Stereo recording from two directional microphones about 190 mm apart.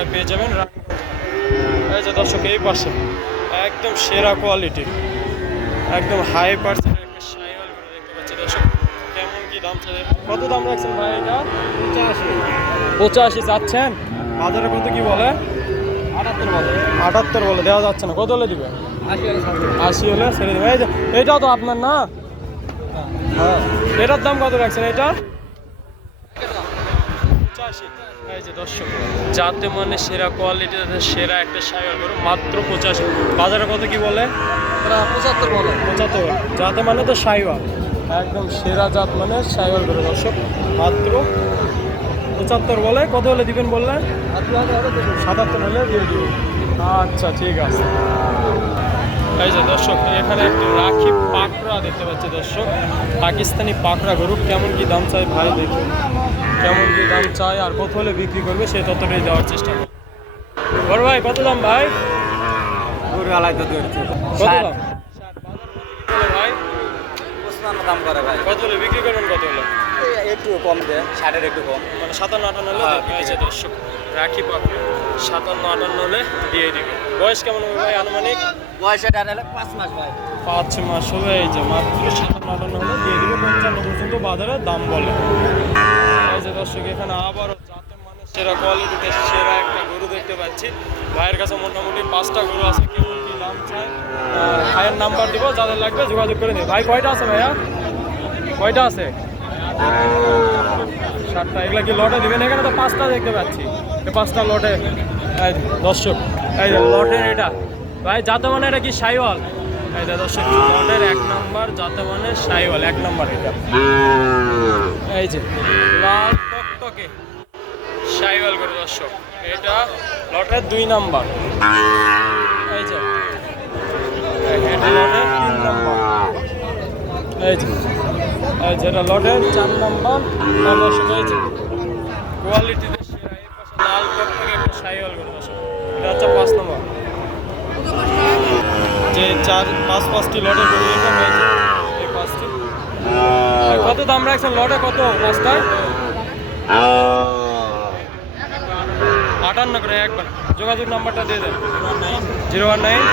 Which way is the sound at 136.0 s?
10° left (ahead or behind).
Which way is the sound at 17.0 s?
15° left (ahead or behind).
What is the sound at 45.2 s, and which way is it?
Speech, 10° left (ahead or behind).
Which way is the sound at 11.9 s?
55° left (ahead or behind).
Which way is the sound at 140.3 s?
Centre (ahead or behind).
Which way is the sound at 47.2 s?
20° left (ahead or behind).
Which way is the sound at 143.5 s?
20° left (ahead or behind).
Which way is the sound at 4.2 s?
10° left (ahead or behind).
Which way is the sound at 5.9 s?
10° left (ahead or behind).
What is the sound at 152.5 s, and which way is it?
A man's voice, 10° left (ahead or behind).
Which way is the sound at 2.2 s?
10° left (ahead or behind).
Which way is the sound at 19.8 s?
15° left (ahead or behind).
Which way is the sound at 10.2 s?
15° left (ahead or behind).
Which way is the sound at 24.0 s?
Centre (ahead or behind).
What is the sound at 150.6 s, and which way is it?
A man's voice, 10° left (ahead or behind).